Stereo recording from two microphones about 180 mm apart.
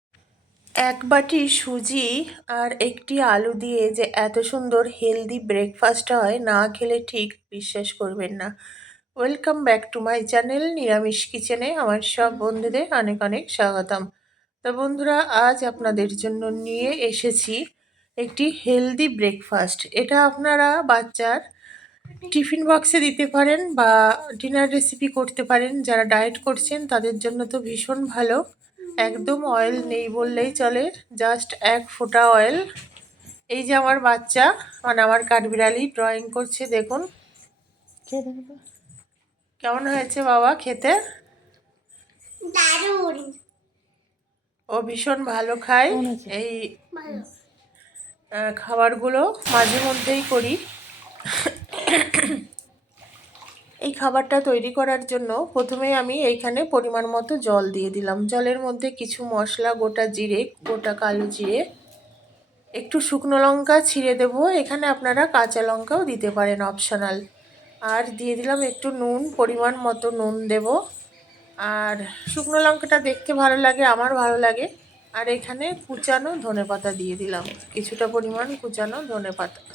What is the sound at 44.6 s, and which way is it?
A woman's voice, centre (ahead or behind).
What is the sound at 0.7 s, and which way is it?
A woman's voice, 5° left (ahead or behind).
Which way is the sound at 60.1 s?
Centre (ahead or behind).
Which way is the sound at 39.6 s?
Centre (ahead or behind).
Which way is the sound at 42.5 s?
40° right (ahead or behind).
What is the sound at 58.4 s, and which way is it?
A woman's voice, 5° right (ahead or behind).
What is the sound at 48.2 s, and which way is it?
Speech, 10° right (ahead or behind).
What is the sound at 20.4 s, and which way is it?
Speech, centre (ahead or behind).